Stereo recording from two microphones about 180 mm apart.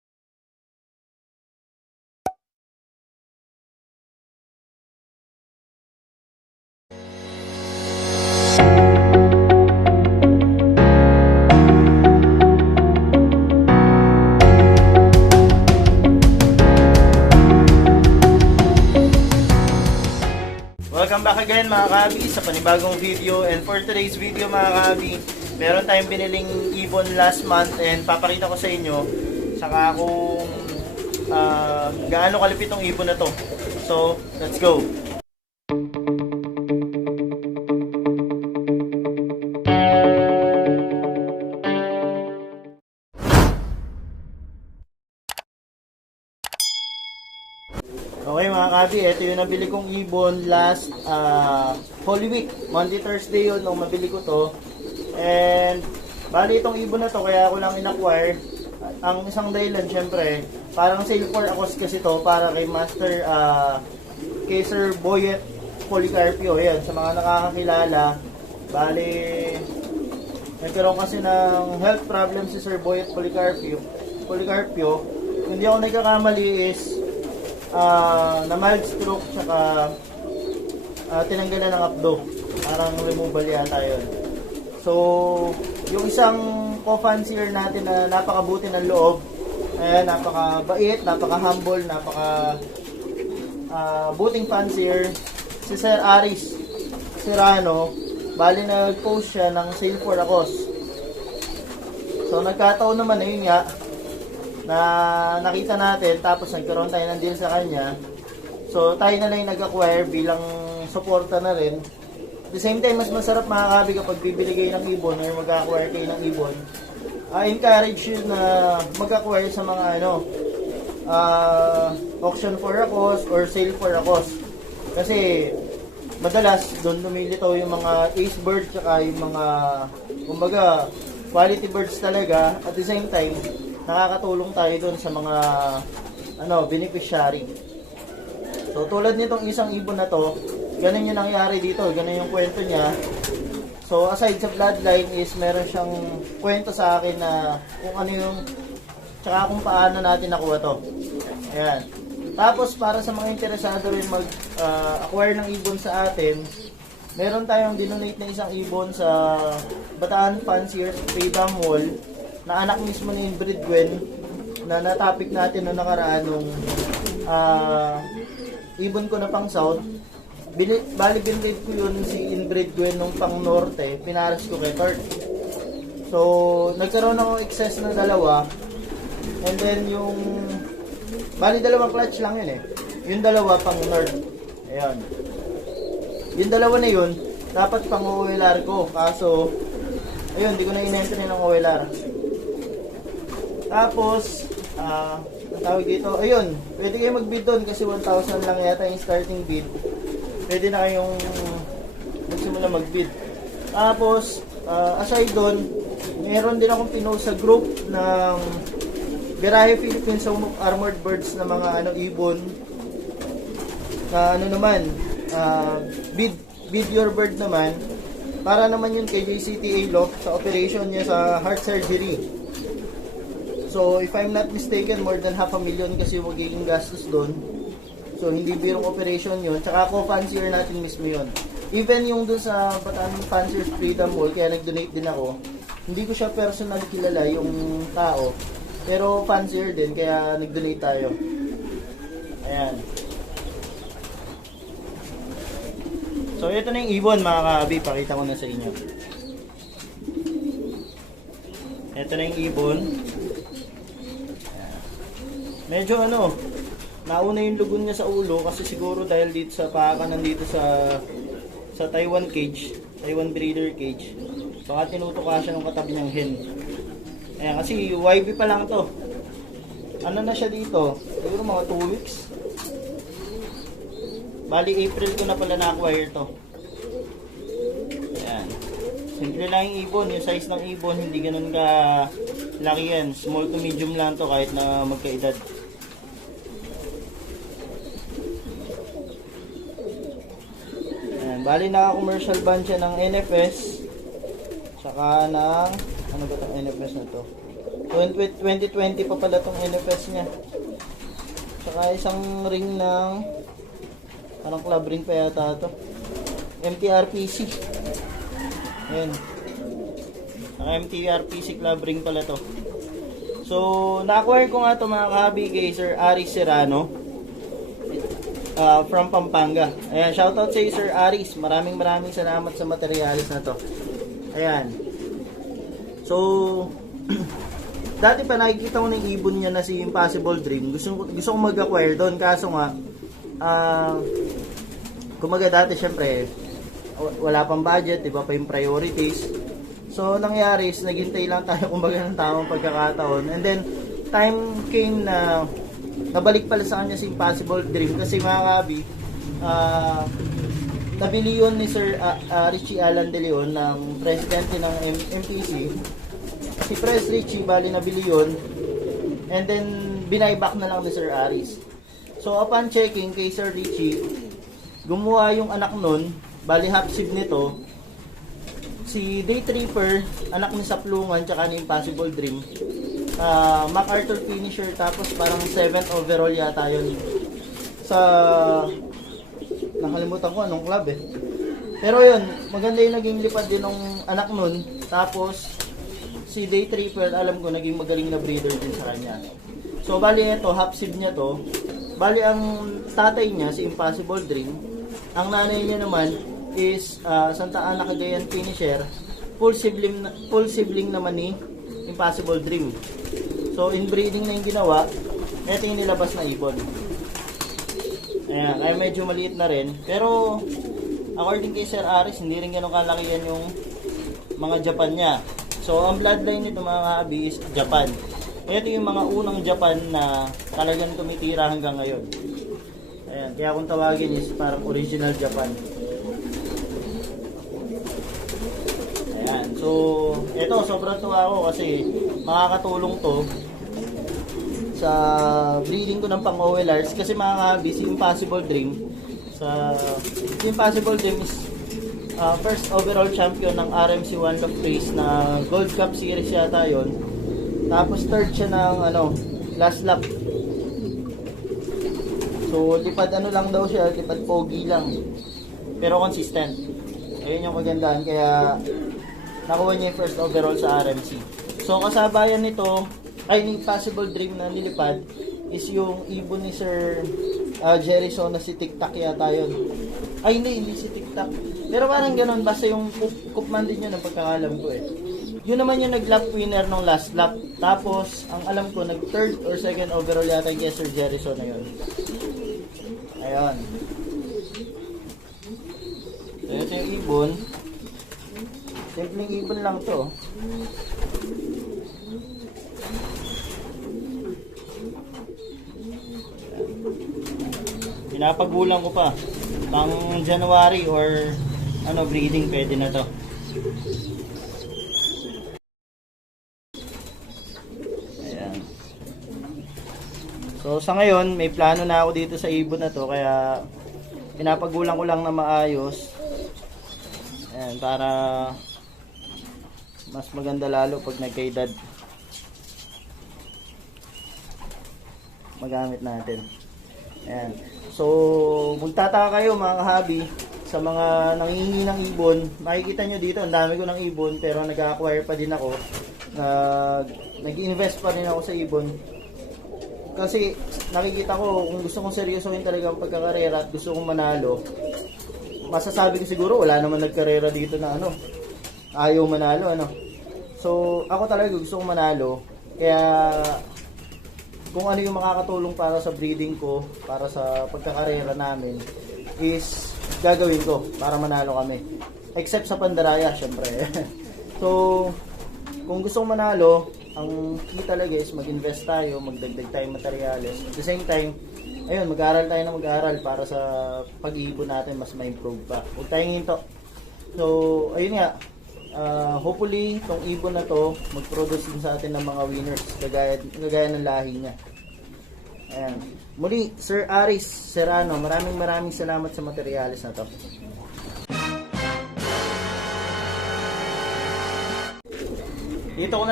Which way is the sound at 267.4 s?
40° right (ahead or behind).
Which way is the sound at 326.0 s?
20° right (ahead or behind).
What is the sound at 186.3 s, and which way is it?
Speech, 20° right (ahead or behind).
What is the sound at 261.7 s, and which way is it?
Speech, 40° right (ahead or behind).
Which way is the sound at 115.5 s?
20° right (ahead or behind).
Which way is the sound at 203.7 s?
25° right (ahead or behind).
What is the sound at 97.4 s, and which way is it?
Speech, 15° right (ahead or behind).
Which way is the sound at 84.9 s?
15° right (ahead or behind).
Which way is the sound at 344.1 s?
15° right (ahead or behind).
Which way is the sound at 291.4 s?
40° right (ahead or behind).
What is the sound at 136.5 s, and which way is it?
Speech, 20° right (ahead or behind).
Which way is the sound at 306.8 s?
35° right (ahead or behind).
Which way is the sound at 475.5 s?
30° right (ahead or behind).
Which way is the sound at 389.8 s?
25° right (ahead or behind).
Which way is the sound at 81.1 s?
20° right (ahead or behind).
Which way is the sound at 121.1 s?
15° right (ahead or behind).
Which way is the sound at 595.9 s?
20° left (ahead or behind).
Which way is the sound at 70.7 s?
15° right (ahead or behind).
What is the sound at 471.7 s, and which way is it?
Speech, 30° right (ahead or behind).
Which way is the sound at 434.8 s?
25° right (ahead or behind).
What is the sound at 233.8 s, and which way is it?
Speech, 20° right (ahead or behind).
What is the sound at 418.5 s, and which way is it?
Speech, 30° right (ahead or behind).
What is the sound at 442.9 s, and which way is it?
Speech, 30° right (ahead or behind).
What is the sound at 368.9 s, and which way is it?
Speech, 25° right (ahead or behind).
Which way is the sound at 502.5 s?
40° right (ahead or behind).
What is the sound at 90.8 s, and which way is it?
Speech, 15° right (ahead or behind).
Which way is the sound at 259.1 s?
35° right (ahead or behind).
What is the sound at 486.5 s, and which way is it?
Speech, 30° right (ahead or behind).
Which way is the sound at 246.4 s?
Centre (ahead or behind).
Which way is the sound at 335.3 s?
20° right (ahead or behind).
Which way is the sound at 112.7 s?
20° right (ahead or behind).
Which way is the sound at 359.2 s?
25° right (ahead or behind).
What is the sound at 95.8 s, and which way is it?
Speech, 20° right (ahead or behind).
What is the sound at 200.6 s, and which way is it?
Speech, 15° right (ahead or behind).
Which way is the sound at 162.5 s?
20° right (ahead or behind).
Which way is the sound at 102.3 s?
20° right (ahead or behind).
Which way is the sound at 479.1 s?
25° right (ahead or behind).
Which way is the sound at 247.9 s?
25° right (ahead or behind).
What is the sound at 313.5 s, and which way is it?
Speech, 30° right (ahead or behind).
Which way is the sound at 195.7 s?
15° right (ahead or behind).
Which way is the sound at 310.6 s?
35° right (ahead or behind).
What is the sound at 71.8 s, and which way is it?
Speech, 20° right (ahead or behind).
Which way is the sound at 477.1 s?
30° right (ahead or behind).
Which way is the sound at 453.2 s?
25° right (ahead or behind).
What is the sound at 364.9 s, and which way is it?
Speech, 20° right (ahead or behind).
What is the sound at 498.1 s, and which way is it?
Speech, 40° right (ahead or behind).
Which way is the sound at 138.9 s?
20° right (ahead or behind).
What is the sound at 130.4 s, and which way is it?
Speech, 20° right (ahead or behind).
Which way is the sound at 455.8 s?
30° right (ahead or behind).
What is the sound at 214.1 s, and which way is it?
Speech, 20° right (ahead or behind).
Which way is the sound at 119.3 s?
20° right (ahead or behind).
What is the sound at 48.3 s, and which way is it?
Speech, 20° right (ahead or behind).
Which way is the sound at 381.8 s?
25° right (ahead or behind).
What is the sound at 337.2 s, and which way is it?
Speech, 20° right (ahead or behind).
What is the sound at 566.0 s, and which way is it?
Speech, 20° right (ahead or behind).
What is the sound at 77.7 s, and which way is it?
Speech, 20° right (ahead or behind).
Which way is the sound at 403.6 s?
20° right (ahead or behind).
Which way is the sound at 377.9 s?
25° right (ahead or behind).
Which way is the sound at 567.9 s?
20° right (ahead or behind).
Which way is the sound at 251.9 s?
40° right (ahead or behind).